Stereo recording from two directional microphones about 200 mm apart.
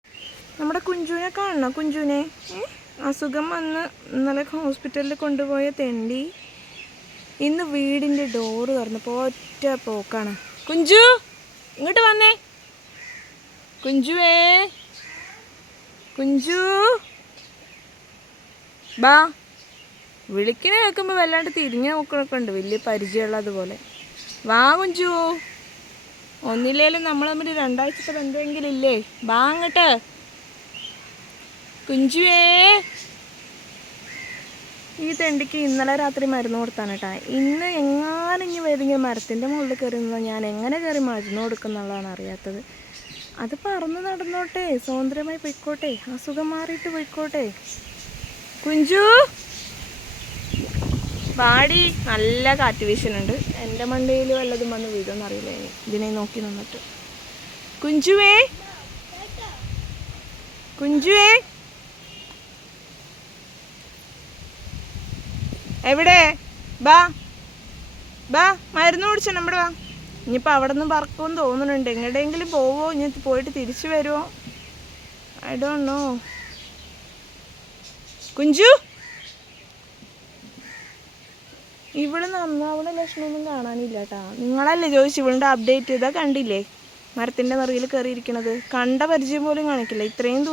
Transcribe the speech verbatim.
നമ്മുടെ കുഞ്ചുവിനെ കാണണം. കുഞ്ചുവിനെ അസുഖം വന്ന് ഇന്നലെ ഹോസ്പിറ്റലിൽ കൊണ്ടുപോയ തെണ്ടി ഇന്ന് വീടിൻ്റെ ഡോറ് തുറന്നപ്പോൾ ഒറ്റ പോക്കാണ്. കുഞ്ചു ഇങ്ങോട്ട് വന്നേ. കുഞ്ചുവേ കുഞ്ചു ബാ. വിളിക്കണ കേൾക്കുമ്പോൾ വല്ലാണ്ട് തിരിഞ്ഞ് നോക്കണൊക്കെ ഉണ്ട്, വലിയ പരിചയമുള്ളതുപോലെ. വാ കുഞ്ചു, ഒന്നില്ലേലും നമ്മൾ തമ്മിൽ രണ്ടാഴ്ചത്തെ ബന്ധമെങ്കിലും ഇല്ലേ? വാ അങ്ങോട്ട് കുഞ്ചുവേ. ഈ തെണ്ടിക്ക് ഇന്നലെ രാത്രി മരുന്ന് കൊടുത്താണ് കേട്ടോ. ഇന്ന് എങ്ങാനും ഇനി ഏതെങ്കിലും മരത്തിൻ്റെ മുകളിൽ കയറുന്നത് ഞാൻ എങ്ങനെ കയറി മരുന്ന് കൊടുക്കുന്നുള്ളതാണ് അറിയാത്തത്. അത് പറന്ന് നടന്നോട്ടെ, സ്വതന്ത്രമായി പോയിക്കോട്ടെ, അസുഖം മാറിയിട്ട് പോയിക്കോട്ടെ. കുഞ്ചു പാടി. നല്ല കാറ്റ് വീശുന്നുണ്ട്. എൻ്റെ മണ്ടയിൽ വല്ലതും വന്ന് വീഴുമെന്ന് അറിയില്ല ഇനി ഇതിനെ നോക്കി നിന്നിട്ട്. കുഞ്ചുവേ കുഞ്ചുവേ എവിടെ? ബാ ബാ മരുന്ന് കുടിച്ചോ നമ്മുടെ. വാ. ഇനിയിപ്പോൾ അവിടെ നിന്ന് പറക്കുമെന്ന് തോന്നുന്നുണ്ട്. എങ്ങടെയെങ്കിലും പോവോ? ഇനി പോയിട്ട് തിരിച്ചു വരുമോ? I don't know. കുഞ്ചു ഇവിടെ നന്നാവണ ലക്ഷണമൊന്നും കാണാനില്ല കേട്ടാ. നിങ്ങളല്ലേ ചോദിച്ചു ഇവളുടെ അപ്ഡേറ്റ് ചെയ്താൽ കണ്ടില്ലേ? മരത്തിൻ്റെ നിറയിൽ കയറിയിരിക്കണത് കണ്ട പരിചയം പോലും കാണിക്കില്ല. ഇത്രയും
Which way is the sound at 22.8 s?
10° left (ahead or behind).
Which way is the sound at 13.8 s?
30° left (ahead or behind).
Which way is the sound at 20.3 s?
15° left (ahead or behind).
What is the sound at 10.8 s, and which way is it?
Speech, 25° left (ahead or behind).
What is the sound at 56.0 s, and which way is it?
Speech, centre (ahead or behind).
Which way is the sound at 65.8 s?
5° right (ahead or behind).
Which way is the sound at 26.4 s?
25° left (ahead or behind).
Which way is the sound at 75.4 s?
5° right (ahead or behind).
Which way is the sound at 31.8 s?
30° left (ahead or behind).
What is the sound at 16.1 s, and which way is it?
Speech, 20° left (ahead or behind).